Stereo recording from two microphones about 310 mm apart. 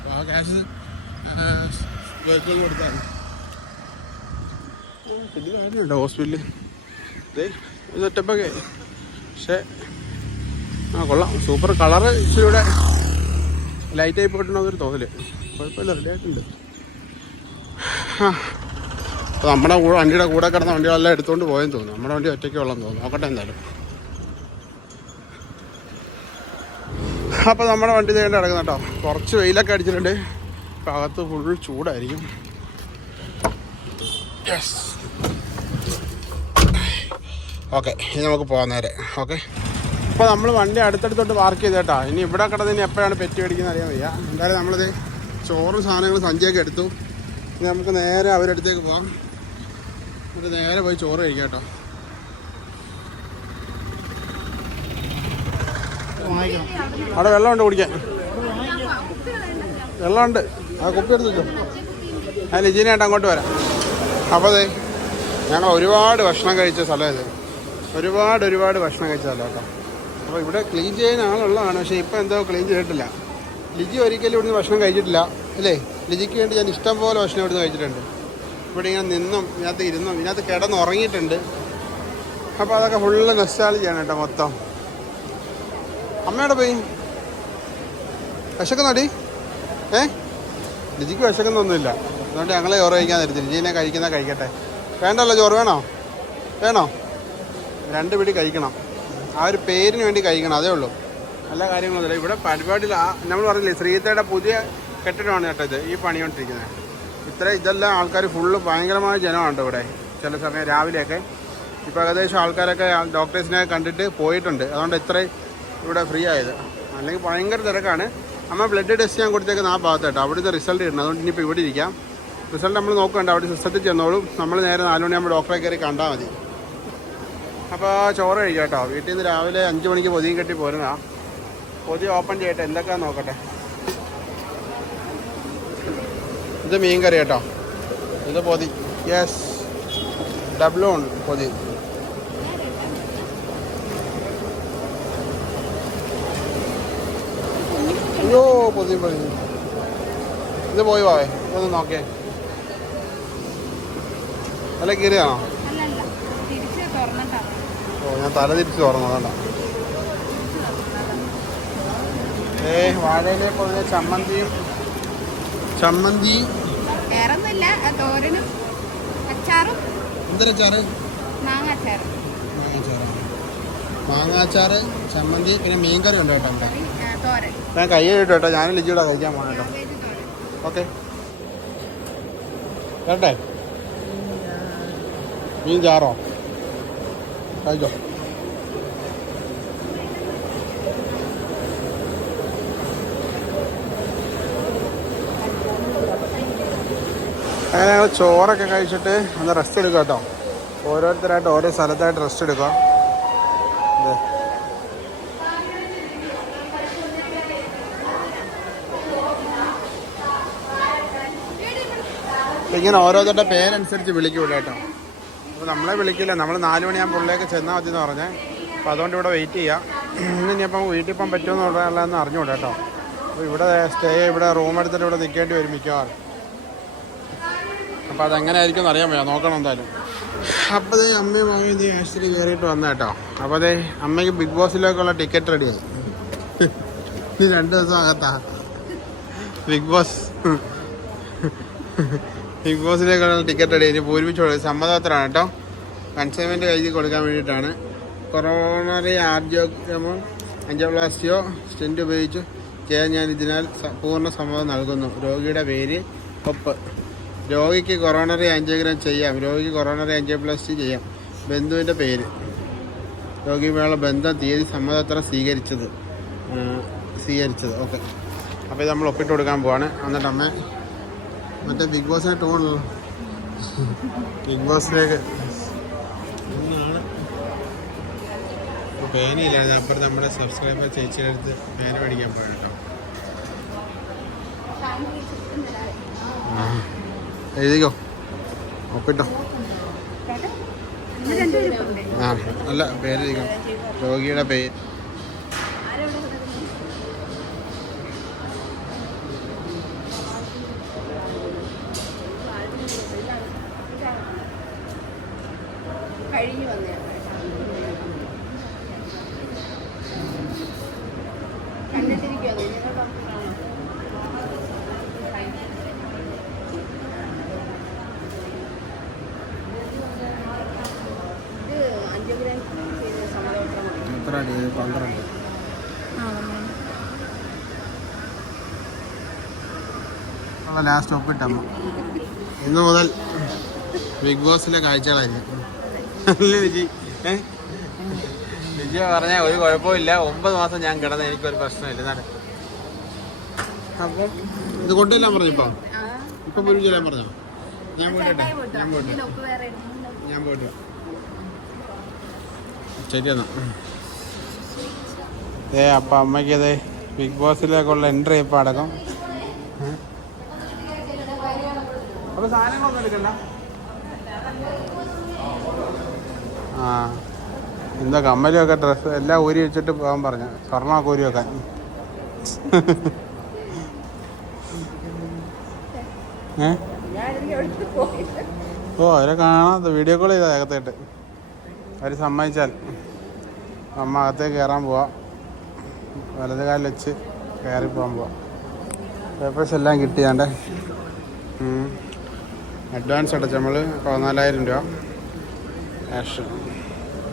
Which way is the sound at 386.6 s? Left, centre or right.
Right.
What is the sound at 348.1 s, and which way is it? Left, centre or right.
Speech, left.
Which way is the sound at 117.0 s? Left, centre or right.
Centre.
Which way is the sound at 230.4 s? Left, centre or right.
Centre.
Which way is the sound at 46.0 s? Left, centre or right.
Centre.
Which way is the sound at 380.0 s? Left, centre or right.
Right.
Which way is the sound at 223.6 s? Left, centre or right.
Centre.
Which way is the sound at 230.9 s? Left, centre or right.
Centre.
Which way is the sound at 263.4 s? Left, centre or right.
Centre.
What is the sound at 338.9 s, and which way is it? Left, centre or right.
Speech, centre.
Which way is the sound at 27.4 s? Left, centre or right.
Centre.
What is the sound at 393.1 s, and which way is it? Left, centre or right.
Speech, centre.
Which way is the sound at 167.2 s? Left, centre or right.
Right.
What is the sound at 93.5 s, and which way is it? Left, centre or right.
Speech, centre.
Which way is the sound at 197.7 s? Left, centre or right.
Centre.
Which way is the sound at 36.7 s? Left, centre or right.
Centre.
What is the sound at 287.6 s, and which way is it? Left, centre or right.
A man's voice, centre.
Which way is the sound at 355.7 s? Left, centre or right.
Right.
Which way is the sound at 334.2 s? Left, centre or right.
Centre.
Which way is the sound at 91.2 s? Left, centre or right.
Centre.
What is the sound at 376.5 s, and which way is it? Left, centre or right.
Speech, right.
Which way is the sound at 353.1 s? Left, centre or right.
Centre.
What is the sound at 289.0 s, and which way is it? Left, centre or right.
A man's voice, centre.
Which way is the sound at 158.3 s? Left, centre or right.
Centre.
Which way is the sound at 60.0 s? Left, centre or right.
Centre.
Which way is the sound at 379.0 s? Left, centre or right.
Right.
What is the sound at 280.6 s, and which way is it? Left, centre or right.
Speech, left.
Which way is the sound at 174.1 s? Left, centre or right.
Centre.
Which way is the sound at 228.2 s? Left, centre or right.
Centre.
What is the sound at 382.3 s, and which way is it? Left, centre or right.
Speech, right.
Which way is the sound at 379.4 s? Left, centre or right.
Centre.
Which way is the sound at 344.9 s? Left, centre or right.
Centre.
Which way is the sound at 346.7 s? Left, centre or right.
Left.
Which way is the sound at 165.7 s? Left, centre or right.
Centre.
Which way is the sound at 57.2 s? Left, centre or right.
Centre.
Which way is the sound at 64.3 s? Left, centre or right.
Centre.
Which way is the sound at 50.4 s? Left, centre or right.
Centre.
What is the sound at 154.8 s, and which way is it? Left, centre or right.
Speech, centre.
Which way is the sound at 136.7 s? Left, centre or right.
Centre.